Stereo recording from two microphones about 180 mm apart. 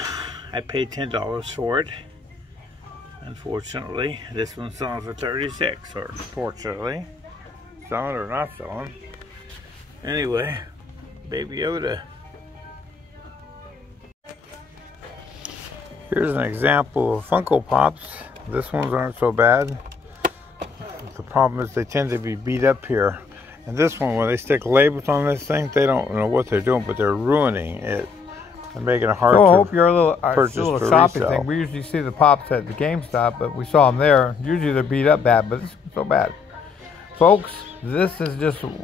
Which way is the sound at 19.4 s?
15° right (ahead or behind).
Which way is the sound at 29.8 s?
5° left (ahead or behind).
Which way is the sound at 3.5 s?
25° right (ahead or behind).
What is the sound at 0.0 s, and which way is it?
Speech, 25° right (ahead or behind).